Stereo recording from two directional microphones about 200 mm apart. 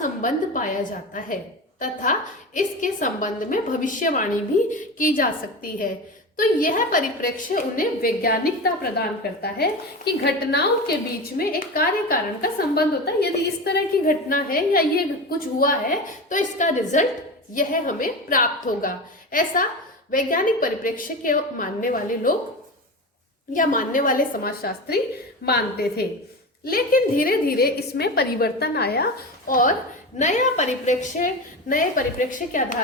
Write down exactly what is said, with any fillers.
संबंध पाया जाता है तथा इसके संबंध में भविष्यवाणी भी की जा सकती है। तो यह परिप्रेक्ष्य उन्हें वैज्ञानिकता प्रदान करता है कि घटनाओं के बीच में एक कार्य कारण का संबंध होता है। यदि इस तरह की घटना है या ये कुछ हुआ है तो इसका रिजल्ट यह हमें प्राप्त होगा। ऐसा वैज्ञानिक परिप्रेक्ष्य के मानने वाले लोग या मानने वाले समाजशास्त्री मानते थे। लेकिन धीरे धीरे इसमें परिवर्तन आया और नया परिप्रेक्ष्य नए परिप्रेक्ष्य के आधार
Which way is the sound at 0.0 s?
40° left (ahead or behind).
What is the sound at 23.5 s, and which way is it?
A woman's voice, 40° left (ahead or behind).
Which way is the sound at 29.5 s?
40° left (ahead or behind).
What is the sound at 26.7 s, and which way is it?
A woman's voice, 45° left (ahead or behind).